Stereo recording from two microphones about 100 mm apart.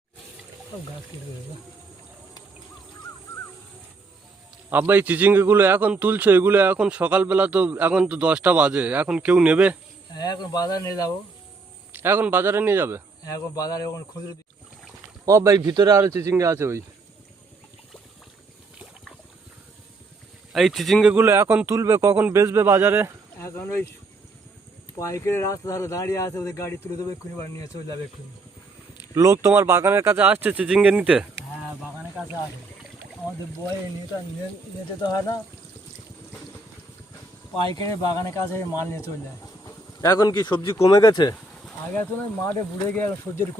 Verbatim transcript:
আব্বা এই চিচিঙ্গিগুলো এখন তুলছো, এগুলো এখন সকালবেলা তো এখন তো দশটা বাজে, এখন কেউ নেবে? এখন বাজারে নিয়ে যাবো। এখন বাজারে নিয়ে যাবে? এখন বাজারে এখন খুচরো। ও ভাই ভিতরে আরো চিচিঙ্গি আছে। ওই এই চিচিঙ্গিগুলো এখন তুলবে, কখন বেচবে বাজারে? এখন ওই পাইকারি রাস্তা ধরে দাঁড়িয়ে আছে, ওদের গাড়ি তুলে দেবে, এক্ষুনি বাড়ি নিয়ে চলে যাবে এক্ষুনি। লোক তোমার বাগানের কাছে আসছে চিচিঙ্গি নিতে? হ্যাঁ বাগানের কাছে আসে, আমাদের বয়ে নিতে নিতে তো হয় না, পাইকারি বাগানের কাছে মাল নিয়ে চলে যায়। এখন কি সবজি কমে গেছে? আগে তো নয়, মাঠে বুড়ে গিয়ে সবজির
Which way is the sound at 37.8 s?
35° left (ahead or behind).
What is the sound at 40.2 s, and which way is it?
Speech, 50° left (ahead or behind).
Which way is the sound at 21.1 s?
25° right (ahead or behind).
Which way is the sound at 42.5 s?
20° left (ahead or behind).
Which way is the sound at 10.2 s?
40° left (ahead or behind).